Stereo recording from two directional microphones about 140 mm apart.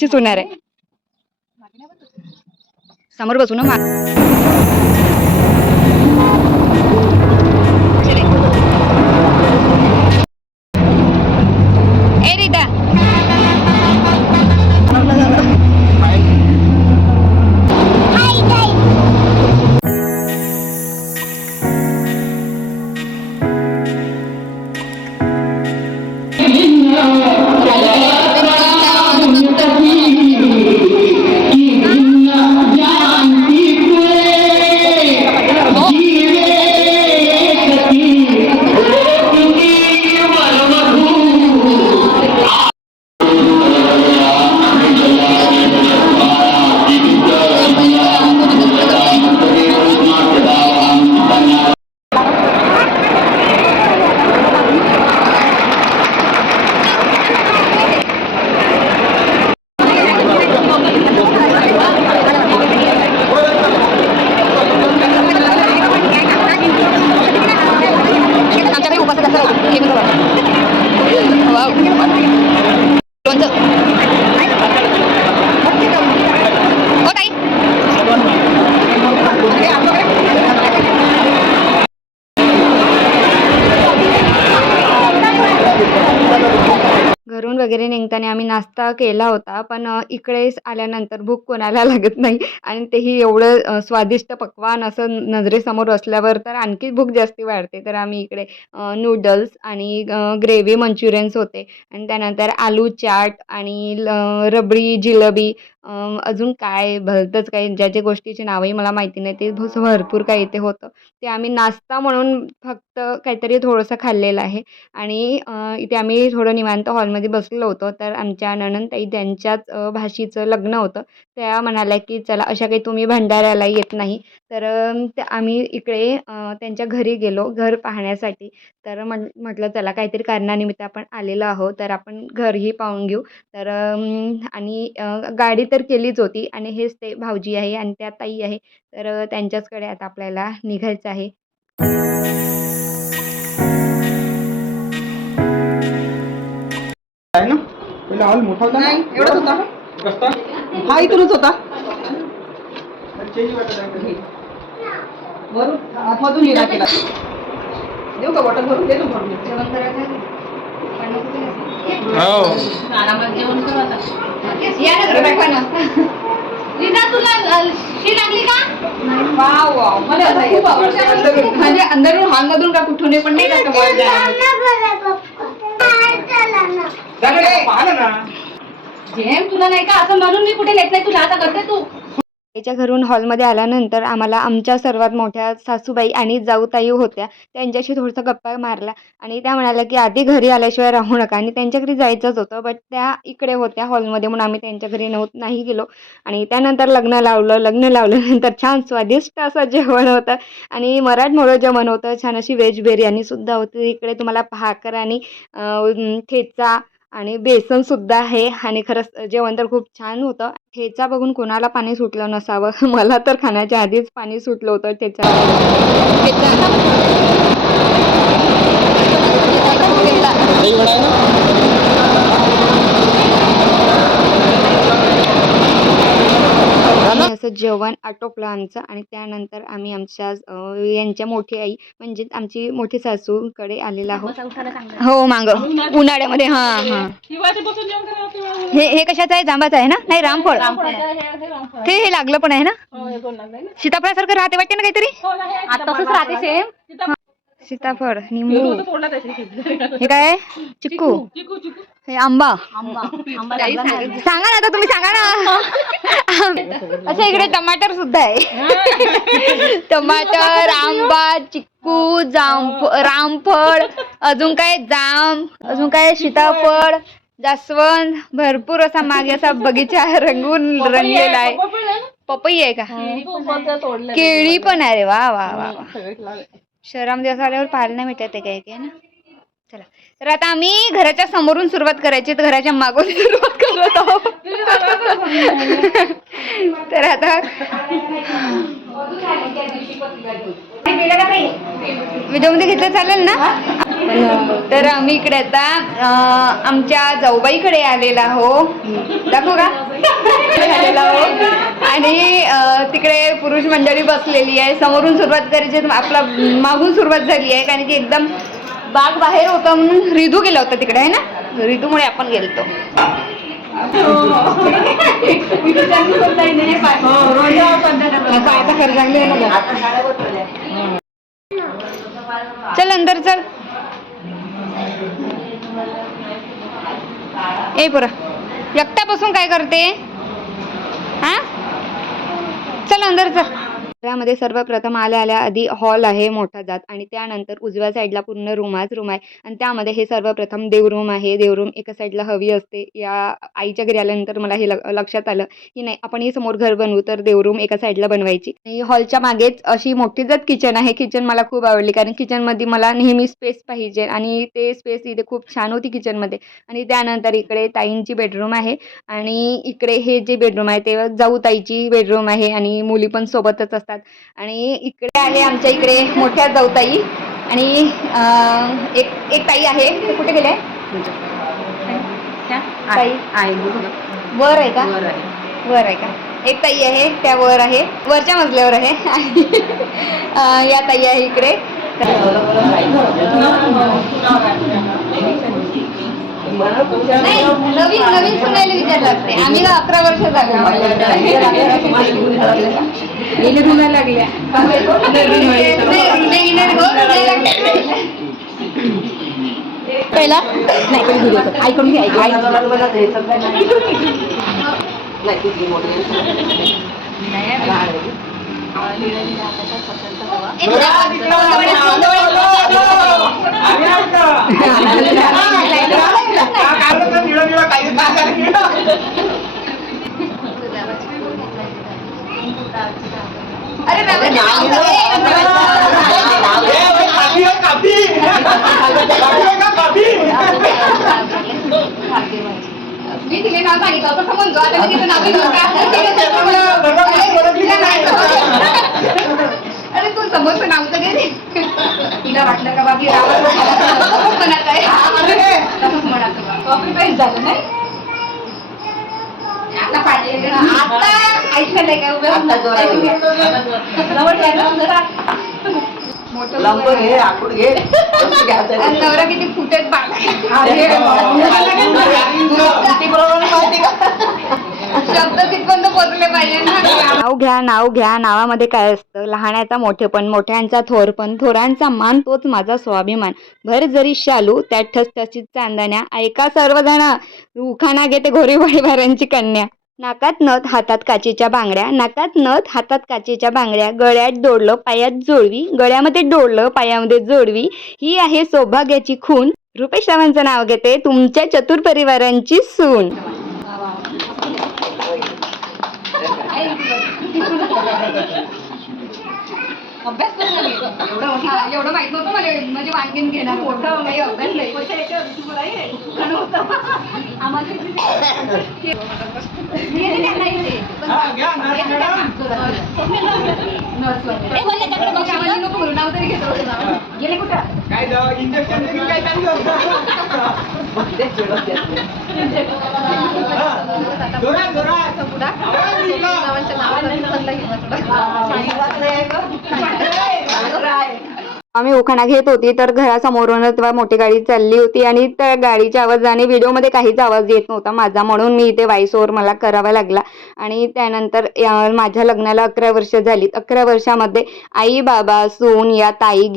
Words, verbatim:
सोनार आहे समोर बसू ना ए रीता घरून वगैरे निघताना आम्ही नाश्ता केला होता, पण इकडे आल्यानंतर भूक कोणाला लागत नाही आणि तेही एवढं स्वादिष्ट पक्वान असं नजरेसमोर असल्यावर तर आणखी भूक जास्ती वाढते. तर आम्ही इकडे नूडल्स आणि ग्रेव्ही मंचुरियन्स होते आणि त्यानंतर आलू चाट आणि रबडी जिलेबी अजून काय भलतंच काही ज्या ज्या गोष्टीची नावही मला माहिती नाही ते भरपूर काही इथे होतं. ते आम्ही नाश्ता म्हणून फक्त काहीतरी थोडंसं खाल्लेलं आहे आणि इथे आम्ही थोडं निवांत हॉलमध्ये बसलेलो होतो. तर आमच्या नणंदताई त्यांच्याच भाषीचं लग्न होतं. त्या म्हणाल्या की चला अशा काही तुम्ही भंडाऱ्याला येत नाही, तर आम्ही इकडे त्यांच्या घरी गेलो घर पाहण्यासाठी. तर म्हण म्हटलं चला काहीतरी कारणानिमित्त आपण आलेलो आहोत तर आपण घरही पाहून घेऊ. तर आणि गाडी तर केलीच होती आणि हेच ते भाऊजी आहे आणि त्या ताई आहे, तर त्यांच्याचकडे आता आपल्याला निघायचं आहे. आहे ना पहिला हॉल मोठा होता नाही एवढाच होता कसता हा इथूनच होता चेंज वाटत आहे वरून आतमधून हिरा केला देऊ का बॉटल भरून देतो भरून जेवण करायचं हो आरामात जेवण करू आता या ना घर बायको ना लीना तुला शी लागली का वाव वाव मला खूप आवडतं म्हणजे अंदरून हॉल मधून का कुठून पण नाही का बॉल जेम तुला नाही का असं म्हणून मी कुठे नेत नाही तुला आता करते तू. त्याच्या घरून हॉलमध्ये आल्यानंतर आम्हाला आमच्या सर्वात मोठ्या सासूबाई आणि जाऊताई होत्या, त्यांच्याशी थोडंसं गप्पा मारला आणि त्या म्हणाल्या की आधी घरी आल्याशिवाय राहू नका आणि त्यांच्या घरी जायचंच होतं, बट त्या इकडे होत्या हॉलमध्ये म्हणून आम्ही त्यांच्या घरी नव्हत नाही गेलो. आणि त्यानंतर लग्न लावलं लग्न लावल्यानंतर छान स्वादिष्ट असं जेवण होतं आणि मराठमोळं जेवण होतं. छान अशी व्हेज बिर्याणीसुद्धा होती. इकडे तुम्हाला भाकर आणि ठेचा आणि बेसनसुद्धा आहे आणि खरंच जेवण तर खूप छान होतं. ठेचा बघून कोणाला पाणी सुटलं नसावं, मला तर खाण्याच्या आधीच पाणी सुटलं होतं ठेचा ठेचा असं जेवण आटोपलं आमचं आणि त्यानंतर आम्ही आमच्या यांच्या मोठी आई म्हणजेच आमची मोठी सासूकडे आलेला आहोत. हो मांग उन्हाळ्यामध्ये हा हा हे हे कशाचं आहे जांबाचं आहे ना नाही रामफळ ते हे लागलं पण आहे ना सीताफळासारखं राहते वाटते ना काहीतरी तसंच राहते सेम सीताफळ निंबू हे काय चिक्कू हे आंबा सांगा ना आता तुम्ही सांगा ना. अच्छा इकडे टमाटर सुद्धा आहे टमाटर आंबा चिक्कू जाम रामफळ अजून काय जाम अजून काय सीताफळ जास्वंद भरपूर असा मागे असा बगीचा रंगून रंगलेला आहे. पपई आहे का केळी पण आहे रे वा वा वा शहरामध्ये असं आल्यावर पाहायला नाही मिळत आहे काय काय ना चला तर आता आम्ही घराच्या समोरून सुरुवात करायची तर घराच्या मागून सुरुवात करत आहोत. तर आता विजयमध्ये घेतलं चालेल ना. तर आम्ही इकडे आता आमच्या जाऊबाईकडे आलेला हो, दाखवू का आलेला हो. आणि तिकडे पुरुष मंडळी बसलेली आहे. समोरून सुरुवात करायची, आपला मागून सुरुवात झाली आहे कारण की एकदम बाग बाहेर होता म्हणून रिधू गेला होता तिकडे आहे ना, रिधूमुळे आपण गेलतो. चल अंदर चल ए पुरा एकट्यापासून काय करते हा. चल अंदर चल. घरामध्ये सर्वप्रथम आल्या आल्या आधी हॉल आहे मोठा जात आणि त्यानंतर उजव्या साईडला पूर्ण रूमाच रूम आहे आणि त्यामध्ये हे सर्वप्रथम देवरूम आहे. देवरूम एका साईडला हवी असते. या आईच्या घरी आल्यानंतर मला हे लक्षात आलं की नाही आपण ही समोर घर बनवू तर देवरूम एका साईडला बनवायची. आणि हॉलच्या मागेच अशी मोठी जात किचन आहे. किचन मला खूप आवडली कारण किचनमध्ये मला नेहमी स्पेस पाहिजे आणि ते स्पेस इथे खूप छान होती किचनमध्ये. आणि त्यानंतर इकडे ताईंची बेडरूम आहे आणि इकडे हे जे बेडरूम आहे ते जाऊ ताईची बेडरूम आहे आणि मुली पण सोबतच असतात. आणि इकडे आले आमच्या इकडे मोठ्या जाऊताई आणि एक एक ताई आहे. कुठे गेले ताई वर आहे का वर आहे का एक ताई आहे त्या वर आहे वरच्या मजल्यावर आहे. आणि या ताई आहे इकडे. नवीन नवीन सुनायला विचारलं असते आम्ही अकरा वर्ष झाले लागल्या. पहिला नाही ऐकून घे अरे मी तिथे नाव सांगितलं असं समजतो आता मी तिचं नाव अरे तू समजतो नाव तर घे. तिला वाटलं का बाबी म्हणायचं आहे तसंच म्हणायचं कॉपी पेस्ट झालं नाही. आता पाहिजे आता ऐकलं नाही काय उभं नवरा किती फुटेत शब्द तिथपर्यंत पोचले पाहिजे ना. नाव घ्या नाव घ्या नावामध्ये काय असतं लहानाचा मोठेपण मोठ्यांचा थोरपण थोरांचा मान तोच माझा स्वाभिमान. भर जरी शालू त्यात ठसठसीत चांदण्या ऐका सर्वजण उखाणा घेते घोरी वडीवारांची कन्या. नाकात नथ हातात काचेच्या बांगड्या नाकात नथ हातात काचेच्या बांगड्या गळ्यात डोळलं पायात जोडवी गळ्यामध्ये डोळलं पायामध्ये जोडवी ही आहे सौभाग्याची खून. रुपेश रावांचं नाव घेते तुमच्या चतुर परिवारांची सून. अभ्यास एवढं माहित नव्हतं मला म्हणजे वांगीन घेणार मोठं नाही अभ्यास नाही नाव तरी घेतो गेले कुठं काय इंजेक्शन काय आम्ही उखाणा घेत होती तर घरासमोरूनच मोठी गाडी चालली होती आणि त्या गाडीच्या आवाजाने व्हिडिओमध्ये काहीच आवाज येत नव्हता माझा म्हणून मी इथे व्हॉइस ओव्हर मला करावा लागला. आणि त्यानंतर माझ्या लग्नाला अकरा वर्ष झाली. अकरा वर्षामध्ये आई बाबा सून या ताई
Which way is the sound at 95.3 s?
25° left (ahead or behind).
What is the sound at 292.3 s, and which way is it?
A man's voice, 10° right (ahead or behind).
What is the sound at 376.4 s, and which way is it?
Speech, 20° left (ahead or behind).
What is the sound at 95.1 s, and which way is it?
Speech, 15° left (ahead or behind).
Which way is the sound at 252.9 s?
Centre (ahead or behind).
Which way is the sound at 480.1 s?
15° left (ahead or behind).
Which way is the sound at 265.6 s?
25° right (ahead or behind).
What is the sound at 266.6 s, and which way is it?
A woman's voice, 5° right (ahead or behind).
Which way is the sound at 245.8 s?
15° right (ahead or behind).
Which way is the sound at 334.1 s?
20° left (ahead or behind).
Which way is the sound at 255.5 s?
5° left (ahead or behind).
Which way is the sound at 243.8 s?
5° right (ahead or behind).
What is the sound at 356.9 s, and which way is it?
Speech, 20° left (ahead or behind).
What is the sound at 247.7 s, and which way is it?
A woman's voice, 10° right (ahead or behind).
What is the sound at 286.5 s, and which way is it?
A woman's voice, 10° left (ahead or behind).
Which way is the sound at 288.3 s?
10° right (ahead or behind).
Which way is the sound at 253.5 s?
90° right.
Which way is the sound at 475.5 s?
35° left (ahead or behind).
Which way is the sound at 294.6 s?
5° left (ahead or behind).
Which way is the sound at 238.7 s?
10° right (ahead or behind).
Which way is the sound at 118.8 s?
25° left (ahead or behind).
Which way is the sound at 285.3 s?
Centre (ahead or behind).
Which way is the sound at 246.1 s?
Centre (ahead or behind).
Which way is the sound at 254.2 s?
20° right (ahead or behind).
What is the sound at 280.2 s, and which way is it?
A woman's voice, 5° left (ahead or behind).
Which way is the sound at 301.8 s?
15° left (ahead or behind).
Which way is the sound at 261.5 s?
10° right (ahead or behind).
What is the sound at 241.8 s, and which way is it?
A woman's voice, 5° right (ahead or behind).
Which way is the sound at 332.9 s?
5° right (ahead or behind).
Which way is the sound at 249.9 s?
20° right (ahead or behind).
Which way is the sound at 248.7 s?
80° left.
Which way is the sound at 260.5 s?
Centre (ahead or behind).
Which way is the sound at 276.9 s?
5° left (ahead or behind).